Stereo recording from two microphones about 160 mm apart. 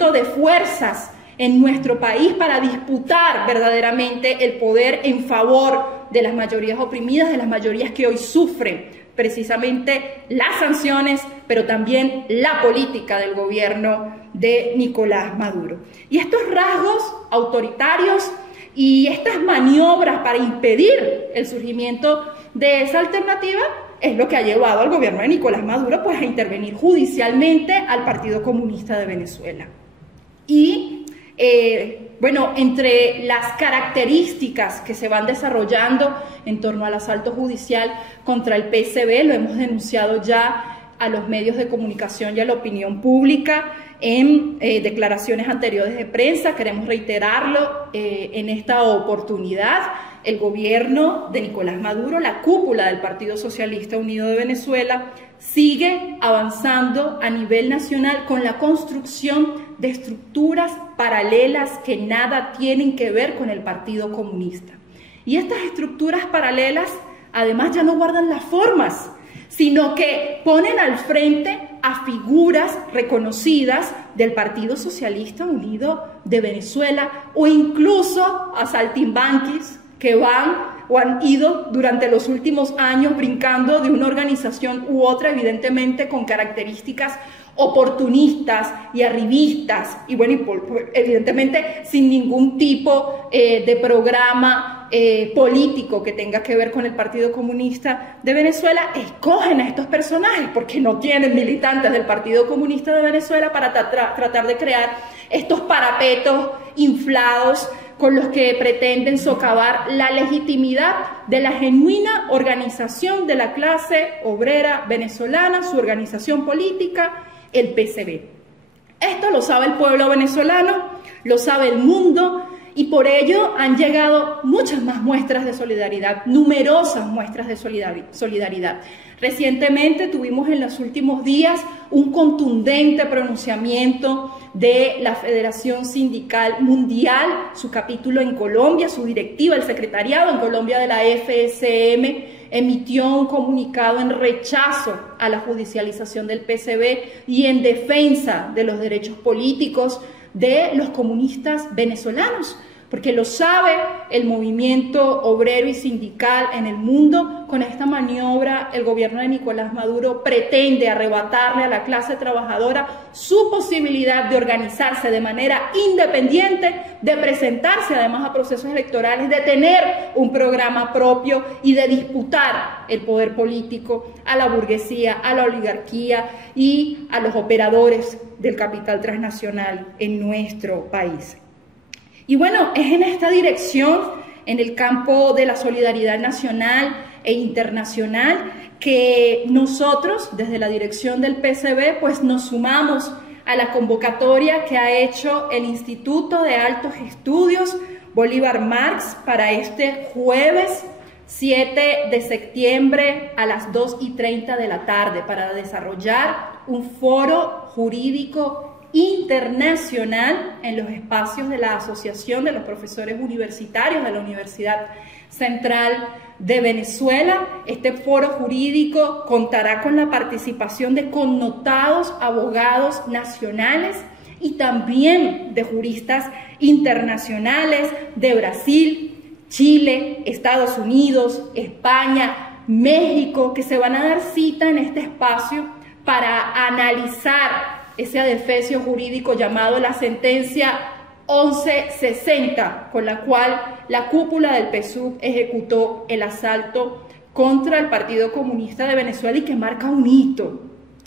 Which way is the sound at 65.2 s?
50° right (ahead or behind).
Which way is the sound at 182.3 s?
55° right (ahead or behind).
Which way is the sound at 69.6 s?
55° right (ahead or behind).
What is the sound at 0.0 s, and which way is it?
A woman's voice, 50° right (ahead or behind).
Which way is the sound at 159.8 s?
50° right (ahead or behind).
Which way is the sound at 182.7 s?
55° right (ahead or behind).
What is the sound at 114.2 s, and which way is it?
A woman's voice, 50° right (ahead or behind).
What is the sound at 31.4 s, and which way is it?
A woman's voice, 60° right (ahead or behind).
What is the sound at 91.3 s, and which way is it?
A woman's voice, 50° right (ahead or behind).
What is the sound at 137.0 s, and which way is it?
Speech, 50° right (ahead or behind).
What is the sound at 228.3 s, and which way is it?
A woman's voice, 50° right (ahead or behind).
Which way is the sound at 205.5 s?
55° right (ahead or behind).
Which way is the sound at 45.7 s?
55° right (ahead or behind).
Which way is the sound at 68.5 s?
50° right (ahead or behind).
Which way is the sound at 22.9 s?
50° right (ahead or behind).